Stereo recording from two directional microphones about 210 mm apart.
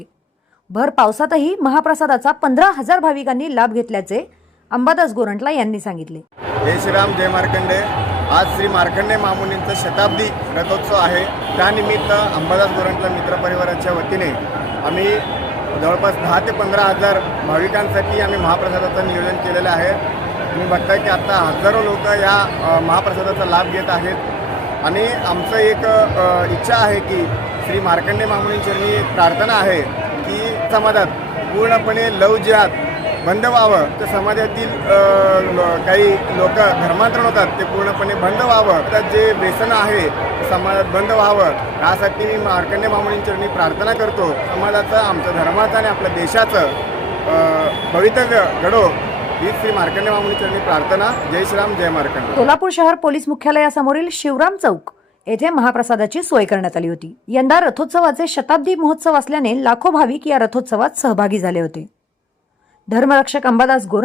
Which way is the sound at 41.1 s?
15° right (ahead or behind).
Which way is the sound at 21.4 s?
15° right (ahead or behind).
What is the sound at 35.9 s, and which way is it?
Speech, 15° right (ahead or behind).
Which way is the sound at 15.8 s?
15° right (ahead or behind).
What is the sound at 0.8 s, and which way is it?
A woman's voice, centre (ahead or behind).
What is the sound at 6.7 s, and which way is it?
Speech, 15° right (ahead or behind).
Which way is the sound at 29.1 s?
15° right (ahead or behind).